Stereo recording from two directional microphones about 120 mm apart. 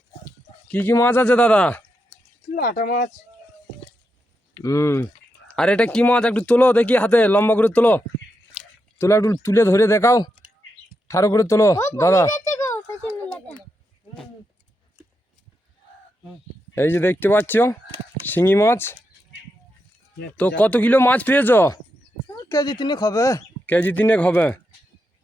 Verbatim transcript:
কি কি মাছ আছে দাদা? লাটা মাছ। হুম, আর এটা কি মাছ একটু তোলো দেখি, হাতে লম্বা করে তোলো, তোলা একটু তুলে ধরে দেখাও, ঠাড়ো করে তোলো দাদা। এই যে দেখতে পাচ্ছ শিঙি মাছ। তো কত কিলো মাছ পেয়েছ? কেজি তিনেক হবে। কেজি তিনেক হবে।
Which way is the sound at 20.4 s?
10° left (ahead or behind).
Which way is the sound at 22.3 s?
30° left (ahead or behind).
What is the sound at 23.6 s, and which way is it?
Speech, 15° left (ahead or behind).